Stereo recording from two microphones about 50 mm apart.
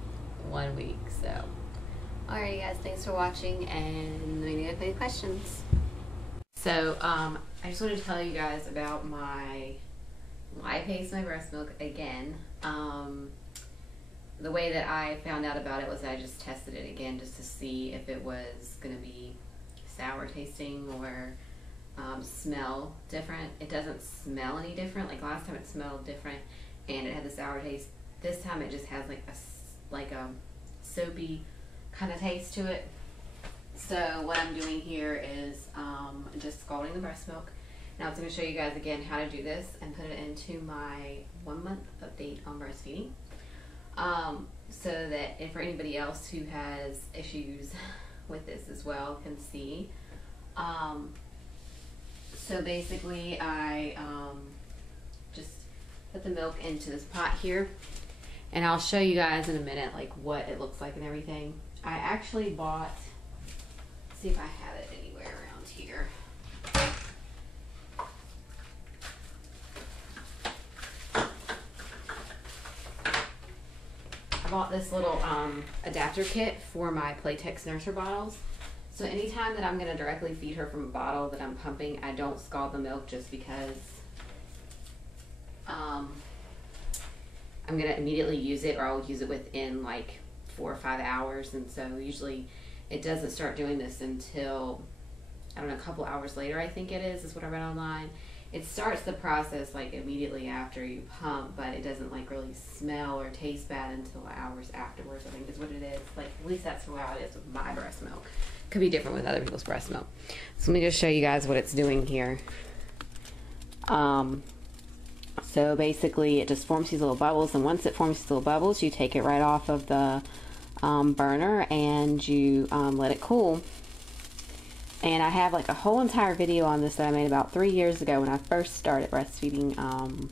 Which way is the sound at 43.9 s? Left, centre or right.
Centre.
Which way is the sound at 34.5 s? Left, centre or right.
Centre.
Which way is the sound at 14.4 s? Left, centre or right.
Centre.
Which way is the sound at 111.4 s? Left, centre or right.
Left.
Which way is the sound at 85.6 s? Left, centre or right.
Centre.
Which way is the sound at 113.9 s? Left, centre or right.
Centre.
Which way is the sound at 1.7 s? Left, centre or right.
Centre.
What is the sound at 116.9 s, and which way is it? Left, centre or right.
Speech, centre.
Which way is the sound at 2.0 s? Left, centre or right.
Centre.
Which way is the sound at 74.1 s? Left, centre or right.
Centre.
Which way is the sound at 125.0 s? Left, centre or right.
Centre.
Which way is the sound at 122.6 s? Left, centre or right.
Centre.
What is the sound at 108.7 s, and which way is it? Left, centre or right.
Speech, centre.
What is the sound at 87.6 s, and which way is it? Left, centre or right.
A woman's voice, centre.